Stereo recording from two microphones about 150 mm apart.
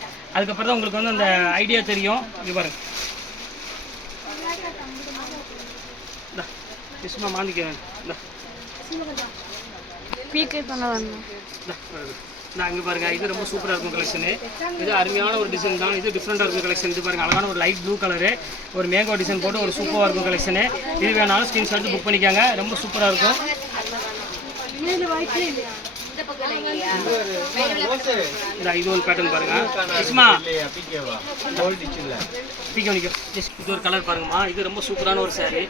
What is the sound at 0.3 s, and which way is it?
A man's voice, 10° right (ahead or behind).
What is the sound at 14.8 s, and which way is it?
Speech, 30° right (ahead or behind).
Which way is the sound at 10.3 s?
15° right (ahead or behind).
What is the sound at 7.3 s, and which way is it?
A man's voice, 15° right (ahead or behind).